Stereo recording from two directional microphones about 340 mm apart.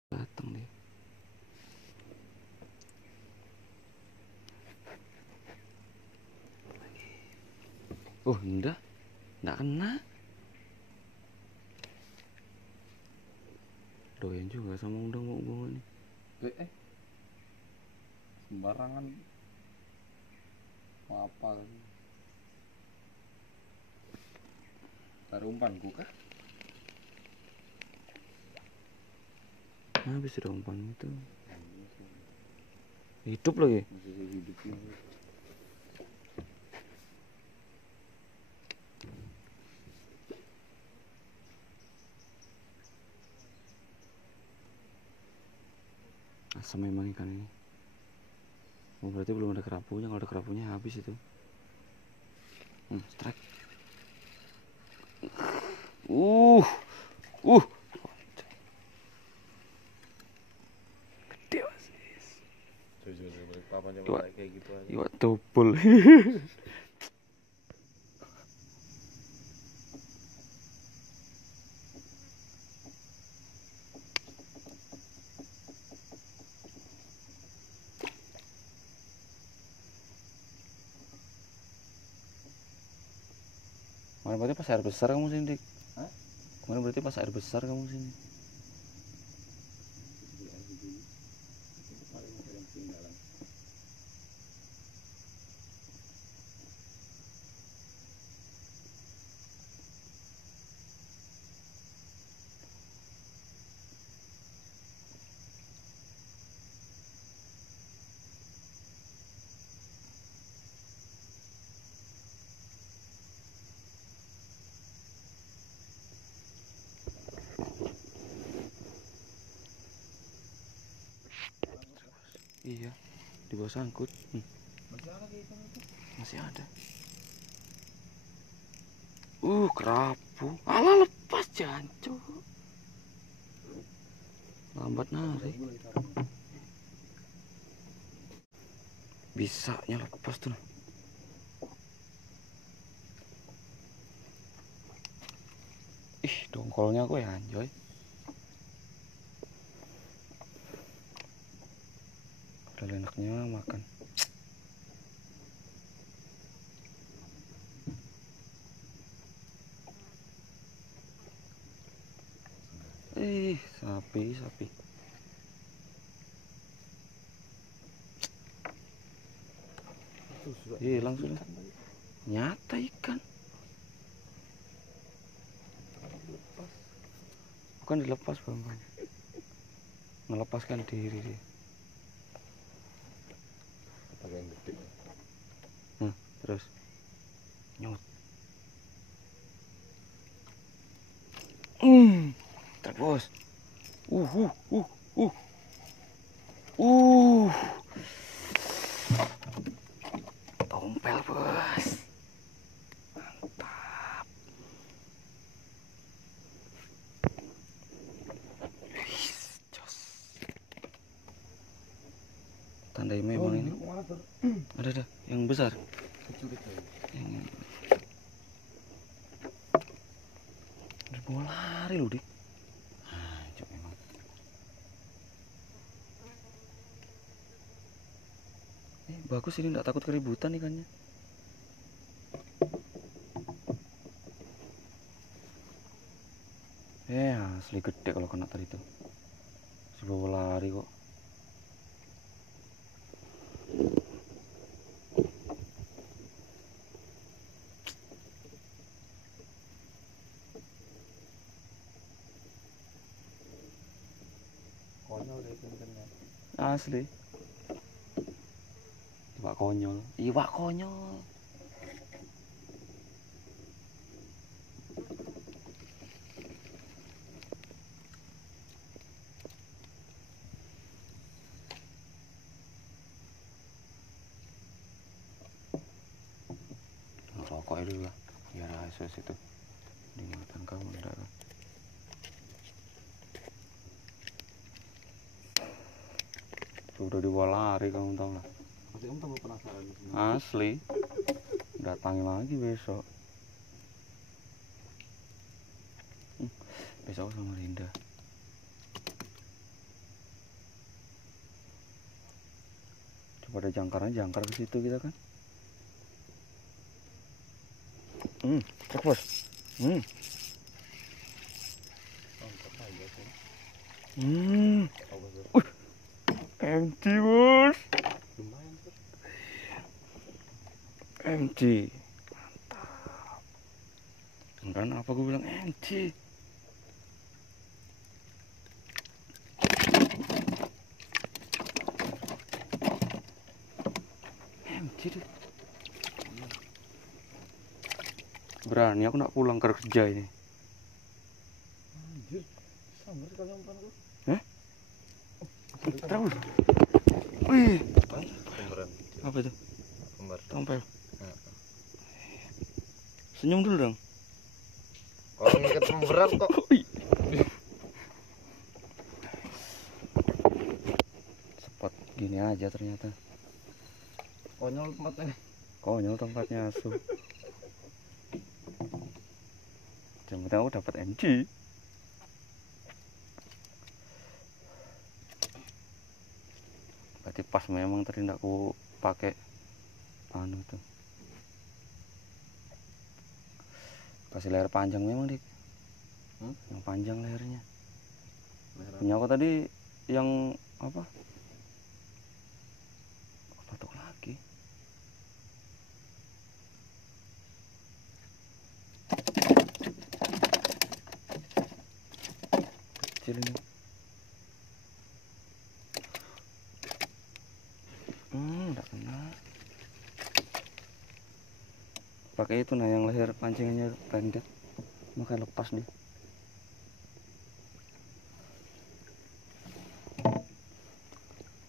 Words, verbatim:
Datang dia. Oh, enggak. Enggak kena. Doyan juga sama udang mau nih. Eh, eh. Sembarangan. Mau apa? Taruh umpanku kah? Habis sudah umpan itu. Hidup lagi. Masih hidup lagi. Asam memang ikan ini. Oh, berarti belum ada kerapunya. Kalau ada kerapunya habis itu. Hmm, strike. Uh, uh, gede mas. Coba kayak gitu aja. Iwak double. Kemarin berarti pas air besar kamu sini, Dik? Hah? Kemarin berarti pas air besar kamu sini? Iya, di bawah sangkut. Hmm. Masih ada kayak itu? Masih ada. Uh, kerapu. Alah, lepas jancu. Lambat narik. Bisanya lepas tuh. Ih, dongkolnya aku ya anjoy. Udah enaknya makan. Eh, sapi, sapi. Hilang sudah. Nyata ikan. Bukan dilepas, Bang. Melepaskan diri dia. Yang gede. Nah, terus nyut. Hmm, terus. Uh, uh, uh, uh, uh. Tompel bos. Mantap. Jos. Tandai memang ini. Ada ada yang besar. Yang Dibawa lari loh, Dik. Anjir memang. Eh, bagus ini, enggak takut keributan ikannya. Eh, asli gede kalau kena tadi itu. Dibawa lari kok. Konyol deh ikannya. Asli. Iwak konyol, iwak konyol. Rokok dulu lah, biar hasil situ dimakan kamu enggak lah. Sudah dibawa lari kamu tahu lah. Masih om tahu penasaran. Asli, datangin lagi besok. Hmm, besok sama Rinda. Coba ada jangkarnya, jangkar ke situ kita kan. Hmm, cek bos. Hmm. Hmm. Uh. Empty bos. Lumayan bos. Empty. Mantap. Kan apa gue bilang empty. Empty deh. Berani aku nak pulang kerja ini. Anjir, sama sekali umpan aku. Hah? Terus. Wih. Apa itu? Tompel. Senyum dulu dong. Kalau ngikat pemberat kok. Spot gini aja ternyata. Konyol tempatnya. Konyol tempatnya asu. Yang penting aku dapat M G. Berarti pas memang tadi tidak aku pakai anu tuh. Kasih leher panjang memang Dik. Hmm? Yang panjang lehernya. Leher punya aku tadi yang apa? Batok lagi. Kecil ini. Hmm, enggak kena. Pakai itu nah yang leher pancingannya pendek, makanya lepas nih.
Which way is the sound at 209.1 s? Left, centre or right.
Left.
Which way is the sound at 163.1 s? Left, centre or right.
Left.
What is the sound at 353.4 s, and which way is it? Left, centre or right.
Speech, centre.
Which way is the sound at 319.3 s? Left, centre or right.
Left.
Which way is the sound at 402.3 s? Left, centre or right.
Left.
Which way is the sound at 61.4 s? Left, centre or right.
Centre.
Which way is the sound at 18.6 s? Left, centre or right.
Left.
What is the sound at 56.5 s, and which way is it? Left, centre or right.
Speech, centre.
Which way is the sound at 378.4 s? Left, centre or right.
Left.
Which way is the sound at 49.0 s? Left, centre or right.
Centre.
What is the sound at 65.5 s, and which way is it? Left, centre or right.
Speech, centre.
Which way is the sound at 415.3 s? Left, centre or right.
Centre.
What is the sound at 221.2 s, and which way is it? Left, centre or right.
Speech, centre.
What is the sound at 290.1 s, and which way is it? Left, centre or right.
Cricket, centre.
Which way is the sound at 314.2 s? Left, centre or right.
Centre.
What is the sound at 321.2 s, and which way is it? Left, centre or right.
Speech, centre.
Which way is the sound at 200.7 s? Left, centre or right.
Centre.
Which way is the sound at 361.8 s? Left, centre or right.
Centre.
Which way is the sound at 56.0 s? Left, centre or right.
Left.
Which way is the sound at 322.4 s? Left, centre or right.
Centre.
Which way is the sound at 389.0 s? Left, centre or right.
Centre.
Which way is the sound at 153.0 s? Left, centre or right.
Centre.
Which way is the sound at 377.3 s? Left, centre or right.
Centre.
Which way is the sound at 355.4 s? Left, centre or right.
Centre.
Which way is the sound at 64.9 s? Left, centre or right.
Centre.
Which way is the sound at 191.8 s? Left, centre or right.
Centre.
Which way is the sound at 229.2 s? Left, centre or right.
Left.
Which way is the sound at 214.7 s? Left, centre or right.
Left.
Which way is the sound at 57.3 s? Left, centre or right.
Centre.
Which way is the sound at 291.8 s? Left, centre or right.
Centre.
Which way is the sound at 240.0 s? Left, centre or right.
Centre.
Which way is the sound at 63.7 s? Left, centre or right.
Left.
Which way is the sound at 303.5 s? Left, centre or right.
Centre.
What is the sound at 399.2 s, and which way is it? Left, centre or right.
Typing, left.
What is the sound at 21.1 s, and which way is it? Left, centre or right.
Speech, left.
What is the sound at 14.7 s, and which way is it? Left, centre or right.
Speech, centre.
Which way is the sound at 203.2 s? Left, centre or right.
Centre.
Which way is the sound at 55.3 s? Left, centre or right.
Centre.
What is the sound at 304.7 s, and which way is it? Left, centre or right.
Speech, centre.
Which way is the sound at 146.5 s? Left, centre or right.
Centre.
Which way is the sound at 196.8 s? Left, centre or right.
Centre.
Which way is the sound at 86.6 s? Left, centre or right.
Left.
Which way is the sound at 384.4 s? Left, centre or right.
Centre.